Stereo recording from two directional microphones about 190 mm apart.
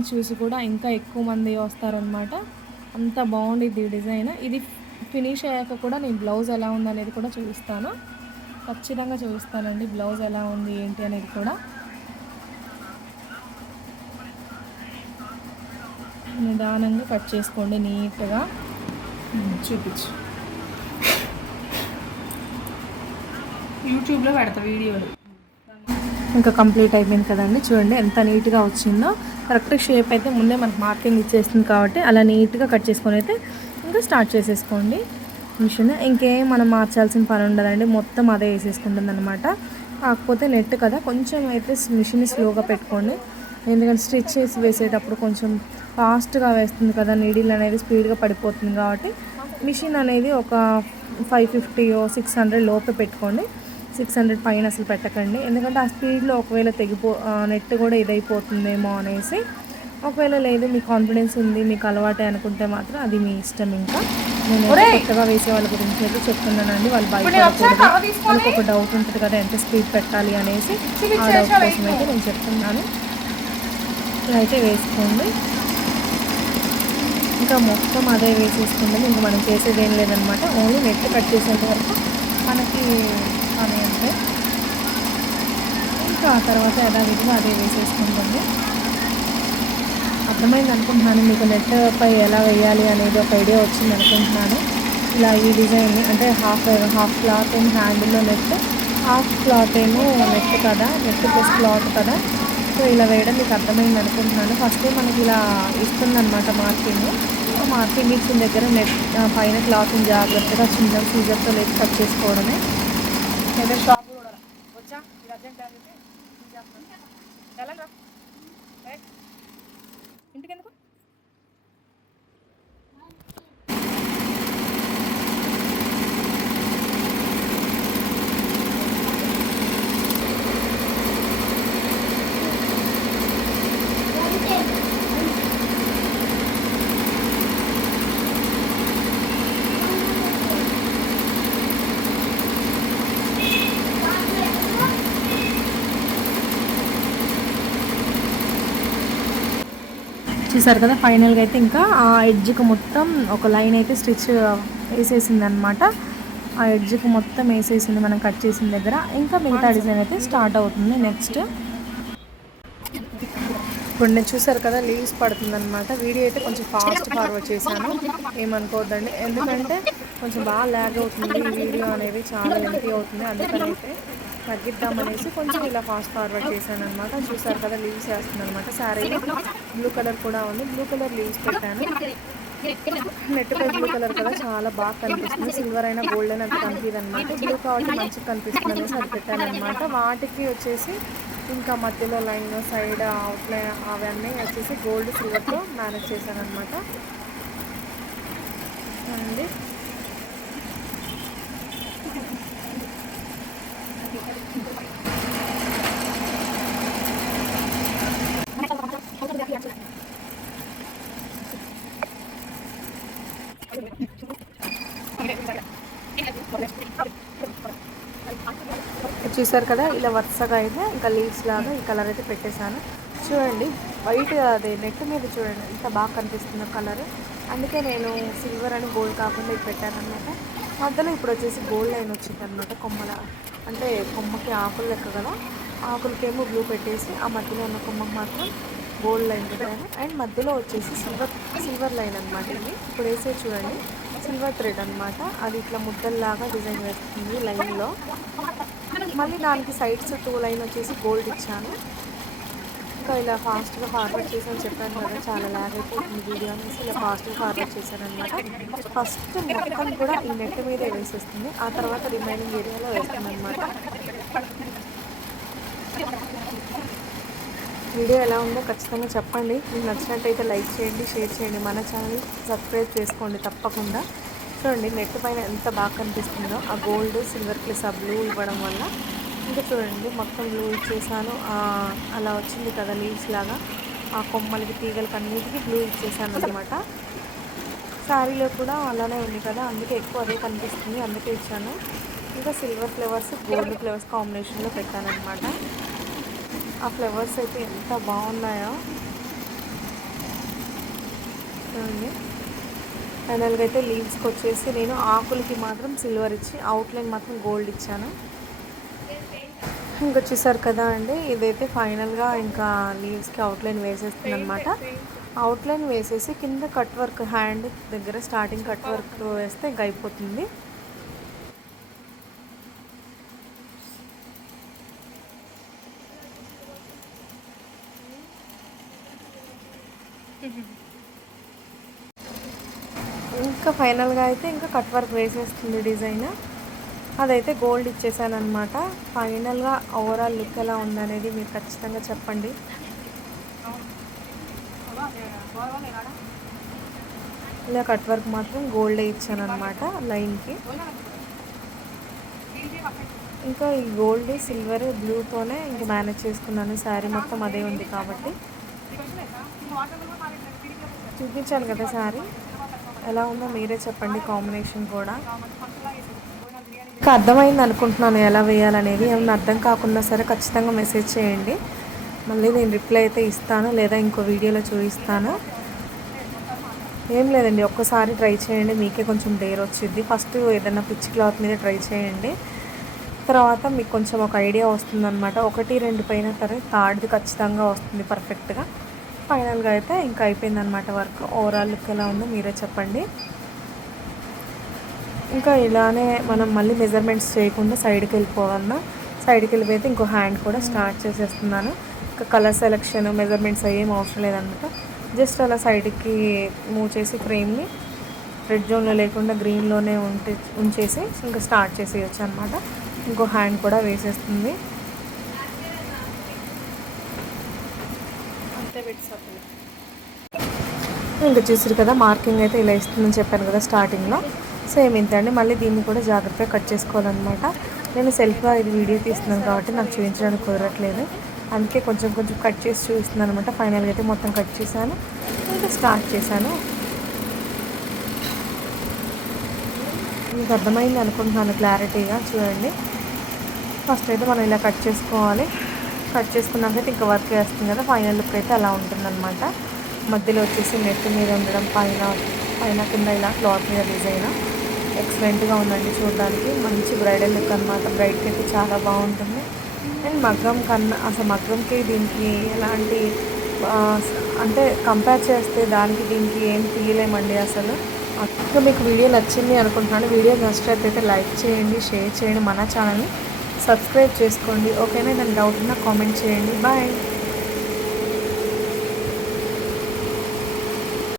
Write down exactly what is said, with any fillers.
చూసి కూడా ఇంకా ఎక్కువ మంది వస్తారనమాట. అంత బాగుండిద్ది డిజైన్. ఇది ఫినిష్ అయ్యాక కూడా నేను బ్లౌజ్ ఎలా ఉంది అనేది కూడా చూపిస్తాను, ఖచ్చితంగా చూపిస్తానండి బ్లౌజ్ ఎలా ఉంది ఏంటి అనేది కూడా. నిదానంగా కట్ చేసుకోండి నీట్గా. చూపించు, యూట్యూబ్లో పెడతా వీడియోలు. ఇంకా కంప్లీట్ అయిపోయింది కదండి, చూడండి ఎంత నీట్గా వచ్చిందో. కరెక్ట్ షేప్ అయితే ముందే మనకు మార్కింగ్ ఇచ్చేస్తుంది కాబట్టి అలా నీట్గా కట్ చేసుకొని అయితే ఇంకా స్టార్ట్ చేసేసుకోండి మిషన్. ఇంకేం మనం మార్చాల్సిన పని ఉండదండి, మొత్తం అదే వేసేసుకుంటుంది అనమాట. కాకపోతే నెట్ కదా కొంచెం అయితే మిషన్ స్లోగా పెట్టుకోండి, ఎందుకంటే స్టిచ్ చేసి వేసేటప్పుడు కొంచెం ఫాస్ట్గా వేస్తుంది కదా, నీడిల్ అనేది స్పీడ్గా పడిపోతుంది కాబట్టి మిషన్ అనేది ఒక ఫైవ్ ఫిఫ్టీ సిక్స్ హండ్రెడ్ లోపే పెట్టుకోండి. సిక్స్ హండ్రెడ్ పైన అసలు పెట్టకండి, ఎందుకంటే ఆ స్పీడ్లో ఒకవేళ తెగిపో నెట్ కూడా ఇదైపోతుందేమో అనేసి. ఒకవేళ లేదు మీకు కాన్ఫిడెన్స్ ఉంది మీకు అలవాటే అనుకుంటే మాత్రం అది మీ ఇష్టం. ఇంకా నేను కొత్తగా వేసే వాళ్ళ గురించి అయితే చెప్తున్నానండి, వాళ్ళు భయపడకూడదు, వాళ్ళకి ఒక డౌట్ ఉంటుంది కదా ఎంత స్పీడ్ పెట్టాలి అనేసి, ఆ డౌట్ కోసం అయితే నేను చెప్తున్నాను. అయితే వేసుకోండి, ఇంకా మొత్తం అదే వేసేసుకుంటే ఇంకా మనం చేసేది ఏం లేదనమాట. ఓన్లీ నెట్ కట్ చేసేంత వరకు మనకి పని అంటే ఇంకా ఆ తర్వాత యథావిధిగా అదే వేసేసుకుంటుంది. అర్థమైంది అనుకుంటున్నాను మీకు, నెట్పై ఎలా వేయాలి అనేది ఒక ఐడియా వచ్చింది అనుకుంటున్నాను. ఇలా ఈ డిజైన్ని అంటే హాఫ్ హాఫ్ క్లాత్ ఏమో హ్యాండిల్లో నెట్, హాఫ్ క్లాత్ ఏమో నెట్ కదా, నెట్ ప్లస్ క్లాత్ కదా. సో ఇలా వేయడం మీకు అర్థమైంది అనుకుంటున్నాను. ఫస్ట్ మనకి ఇలా ఇస్తుందన్నమాట మార్కింగ్. ఆ మార్కింగ్ ఇచ్చిన దగ్గర నెట్ పైన క్లాత్ని జాగ్రత్తగా చిన్న సీజర్తో లేచి కట్ చేసుకోవడమే. ఇంటికెందుకు చూసారు కదా. ఫైనల్గా అయితే ఇంకా ఆ ఎడ్జ్కి మొత్తం ఒక లైన్ అయితే స్టిచ్ వేసేసింది అనమాట. ఆ ఎడ్జ్కి మొత్తం వేసేసింది మనం కట్ చేసిన దగ్గర. ఇంకా మిగతా డిజైన్ అయితే స్టార్ట్ అవుతుంది నెక్స్ట్. ఇప్పుడు నేను చూసారు కదా లీవ్స్ పడుతుంది అనమాట. వీడియో అయితే కొంచెం ఫాస్ట్ ఫార్వర్డ్ చేశాను, ఏమనుకోవద్దండి, ఎందుకంటే కొంచెం బాగా ల్యాగ్ అవుతుంది ఈ వీడియో అనేది, చాలా లెంతీ అవుతుంది. అందుకని అయితే తగ్గిద్దామనేసి కొంచెం ఇలా ఫాస్ట్ ఫార్వర్డ్ చేశాను అనమాట. చూసారు కదా లీవ్స్ వేస్తుంది అనమాట. శారీలో బ్లూ కలర్ కూడా ఉంది, బ్లూ కలర్ లీవ్స్ పెట్టాను. నెట్పై బ్లూ కలర్ కదా చాలా బాగా కనిపిస్తుంది, సిల్వర్ అయినా గోల్డ్ అయినా అంత కనిపిది అనమాట. బ్లూ కాబట్టి మంచిగా కనిపిస్తుంది అనేసి అది పెట్టాను అనమాట. వాటికి వచ్చేసి ఇంకా మధ్యలో లైన్ సైడ్ అవుట్లైన్ అవన్నీ వచ్చేసి గోల్డ్ సిల్వర్తో మేనేజ్ చేశాను అనమాట అండి. చూసారు కదా ఇలా వరుసగా అయితే ఇంకా లీవ్స్ లాగా ఈ కలర్ అయితే పెట్టేశాను. చూడండి వైట్ అదే నెట్ మీద చూడండి ఎంత బాగా కనిపిస్తుంది కలర్. అందుకే నేను సిల్వర్ అని గోల్డ్ కాకుండా ఇది పెట్టాను అనమాట. మధ్యలో ఇప్పుడు వచ్చేసి గోల్డ్ లైన్ వచ్చింది అనమాట. కొమ్మల అంటే కొమ్మకి ఆకులు లెక్క కదా, ఆకులకేమో బ్లూ పెట్టేసి ఆ మధ్యలో ఉన్న కొమ్మకి మాత్రం గోల్డ్ లైన్ పెట్టాను. అండ్ మధ్యలో వచ్చేసి సిల్వర్ సిల్వర్ లైన్ అనమాట. ఇది ఇప్పుడు వేసే చూడండి సిల్వర్ థ్రెడ్ అనమాట. అది ఇట్లా ముద్దల్లాగా డిజైన్ వేస్తుంది లైన్లో. మళ్ళీ దానికి సైడ్స్ టూ లైన్ వచ్చేసి గోల్డ్ ఇచ్చాను. ఇంకా ఇలా ఫాస్ట్‌గా ఫార్వర్డ్ చేశాను చెప్పాను కదా! చాలా లాగ్ అయిపోతుంది వీడియో అనేసి ఇలా ఫాస్ట్‌గా ఫార్వర్డ్ చేశాననమాట. ఫస్ట్ మొత్తం కూడా ఈ నెట్ మీదే వేసేస్తుంది. ఆ తర్వాత రిమైనింగ్ ఏరియాలో వేస్తుందనమాట. వీడియో ఎలా ఉందో ఖచ్చితంగా చెప్పండి. మీకు నచ్చినట్టయితే లైక్ చేయండి, షేర్ చేయండి. మన ఛానల్ సబ్స్క్రైబ్ చేసుకోండి తప్పకుండా. చూడండి నెట్ పైన ఎంత బాగా కనిపిస్తుందో ఆ గోల్డ్, సిల్వర్ ప్లస్ ఆ బ్లూ ఇవ్వడం వల్ల. ఇంకా చూడండి మొత్తం బ్లూ ఇచ్చేసాను. అలా వచ్చింది కదా లీవ్స్ లాగా, ఆ కొమ్మలకి తీగలకి అన్నిటికీ బ్లూ ఇచ్చేసాను అనమాట. శారీలో కూడా అలానే ఉంది కదా, అందుకే ఎక్కువ అదే కనిపిస్తుంది, అందుకే ఇచ్చాను. ఇంకా సిల్వర్ ఫ్లవర్స్, గోల్డ్ ఫ్లవర్స్ కాంబినేషన్లో పెట్టాను అనమాట. ఆ ఫ్లవర్స్ అయితే ఎంత బాగున్నాయో చూడండి. ఫైనల్గా అయితే లీవ్స్కి వచ్చేసి నేను ఆకులకి మాత్రం సిల్వర్ ఇచ్చి అవుట్లైన్ మాత్రం గోల్డ్ ఇచ్చాను. ఇంకా చూసారు కదా అండి, ఇదైతే ఫైనల్గా ఇంకా లీవ్స్కి అవుట్లైన్ వేసేస్తుంది అనమాట. అవుట్లైన్ వేసేసి కింద కట్ వర్క్ హ్యాండ్ దగ్గర స్టార్టింగ్ కట్ వర్క్ వేస్తే ఇంకా అయిపోతుంది. ఇంకా ఫైనల్గా అయితే ఇంకా కట్ వర్క్ వేసేస్తుంది డిజైన్. అదైతే గోల్డ్ ఇచ్చేసాను అనమాట. ఫైనల్గా ఓవరాల్ లుక్ ఎలా ఉందనేది మీరు ఖచ్చితంగా చెప్పండి. ఇలా కట్ వర్క్ మాత్రం గోల్డే ఇచ్చాను అనమాట లైన్కి. ఇంకా ఈ గోల్డ్, సిల్వర్, బ్లూతోనే ఇంకా మేనేజ్ చేసుకున్నాను. శారీ మొత్తం అదే ఉంది కాబట్టి. చూపించాను కదా శారీ ఎలా ఉందో మీరే చెప్పండి. కాంబినేషన్ కూడా ఇంకా అర్థమైంది అనుకుంటున్నాను ఎలా వేయాలనేది. ఏమైనా అర్థం కాకుండా సరే ఖచ్చితంగా మెసేజ్ చేయండి, మళ్ళీ నేను రిప్లై అయితే ఇస్తాను, లేదా ఇంకో వీడియోలో చూపిస్తాను. ఏం లేదండి, ఒక్కసారి ట్రై చేయండి, మీకే కొంచెం డేర్ వచ్చింది. ఫస్ట్ ఏదైనా పిచ్ క్లాత్ మీద ట్రై చేయండి, తర్వాత మీకు కొంచెం ఒక ఐడియా వస్తుందన్నమాట. ఒకటి రెండు పైన సరే థర్డ్ది ఖచ్చితంగా వస్తుంది పర్ఫెక్ట్గా. ఫైనల్గా అయితే ఇంకా అయిపోయిందనమాట వర్క్. ఓవరాల్ లుక్ ఎలా ఉందో మీరే చెప్పండి. ఇంకా ఇలానే మనం మళ్ళీ మెజర్మెంట్స్ చేయకుండా సైడ్కి వెళ్ళిపోవాలన్నా సైడ్కి వెళ్ళిపోతే ఇంకో హ్యాండ్ కూడా స్టార్ట్ చేసేస్తున్నాను. ఇంకా కలర్ సెలెక్షన్, మెజర్మెంట్స్ ఏం అవసరం లేదనమాట. జస్ట్ అలా సైడ్కి మూవ్ చేసి ఫ్రేమ్ని రెడ్ జోన్లో లేకుండా గ్రీన్లోనే ఉంటే ఉంచేసి ఇంకా స్టార్ట్ చేసేయచ్చు అనమాట. ఇంకో హ్యాండ్ కూడా వేసేస్తుంది. ఇంకా చూసారు కదా మార్కింగ్ అయితే ఇలా ఇస్తుందని చెప్పాను కదా స్టార్టింగ్లో. సేమ్ ఇంతండి. మళ్ళీ దీన్ని కూడా జాగ్రత్తగా కట్ చేసుకోవాలన్నమాట. నేను సెల్ఫ్గా ఇది వీడియో తీస్తున్నాను కాబట్టి నాకు చూపించడానికి కుదరట్లేదు, అందుకే కొంచెం కొంచెం కట్ చేసి చూపిస్తున్నాను అనమాట. ఫైనల్గా అయితే మొత్తం కట్ చేశాను, ఇంకా స్టార్ట్ చేశాను. మీకు అర్థమైంది అనుకుంటున్నాను క్లారిటీగా. చూడండి ఫస్ట్ అయితే మనం ఇలా కట్ చేసుకోవాలి. కట్ చేసుకున్నాకైతే ఇంకా వర్క్ వేస్తుంది కదా. ఫైనల్ లుక్ అయితే అలా ఉంటుందన్నమాట. మధ్యలో వచ్చేసి నెట్ మీద ఉండడం, పైన పైన కింద ఇలా క్లాత్ మీద డిజైన్ ఎక్సలెంట్గా ఉందండి చూడడానికి. మంచి బ్రైడల్ లుక్ అనమాట. బ్రైడ్కి అయితే చాలా బాగుంటుంది. అండ్ మగ్గం కన్నా అసలు మగ్గంకి దీనికి ఎలాంటి అంటే కంపేర్ చేస్తే దానికి దీనికి ఏం తీయలేమండి అసలు. ఇంకా మీకు వీడియో నచ్చింది అనుకుంటున్నాను. వీడియో నచ్చినట్లయితే లైక్ చేయండి, షేర్ చేయండి, మన ఛానల్ని సబ్స్క్రైబ్ చేసుకోండి. ఓకేనా? ఏదైనా డౌట్ ఉన్నా కామెంట్ చేయండి. బాయ్.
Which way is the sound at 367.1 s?
15° right (ahead or behind).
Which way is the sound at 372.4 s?
15° right (ahead or behind).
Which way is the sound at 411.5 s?
10° right (ahead or behind).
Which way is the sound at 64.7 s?
5° left (ahead or behind).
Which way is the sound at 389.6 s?
10° right (ahead or behind).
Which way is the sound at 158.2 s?
15° right (ahead or behind).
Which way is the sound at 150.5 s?
20° right (ahead or behind).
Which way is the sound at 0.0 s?
30° right (ahead or behind).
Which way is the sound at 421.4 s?
15° right (ahead or behind).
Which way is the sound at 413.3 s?
10° right (ahead or behind).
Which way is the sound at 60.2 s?
10° right (ahead or behind).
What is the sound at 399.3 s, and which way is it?
Speech, 10° right (ahead or behind).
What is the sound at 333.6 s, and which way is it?
Speech, 10° right (ahead or behind).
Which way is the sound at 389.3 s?
10° right (ahead or behind).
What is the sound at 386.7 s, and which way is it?
Speech, 10° right (ahead or behind).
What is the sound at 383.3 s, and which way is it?
Speech, 10° right (ahead or behind).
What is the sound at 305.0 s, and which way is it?
Speech, 10° right (ahead or behind).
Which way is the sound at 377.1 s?
10° right (ahead or behind).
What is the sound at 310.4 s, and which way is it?
Speech, 15° right (ahead or behind).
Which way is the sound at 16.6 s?
40° right (ahead or behind).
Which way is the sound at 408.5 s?
5° right (ahead or behind).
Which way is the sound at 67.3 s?
5° left (ahead or behind).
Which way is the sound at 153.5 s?
25° right (ahead or behind).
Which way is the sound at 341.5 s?
15° right (ahead or behind).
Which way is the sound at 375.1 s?
10° right (ahead or behind).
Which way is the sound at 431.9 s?
Centre (ahead or behind).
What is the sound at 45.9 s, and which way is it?
Speech, 15° right (ahead or behind).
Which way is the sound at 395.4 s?
10° right (ahead or behind).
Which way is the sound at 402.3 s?
10° right (ahead or behind).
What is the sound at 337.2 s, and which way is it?
Speech, 5° right (ahead or behind).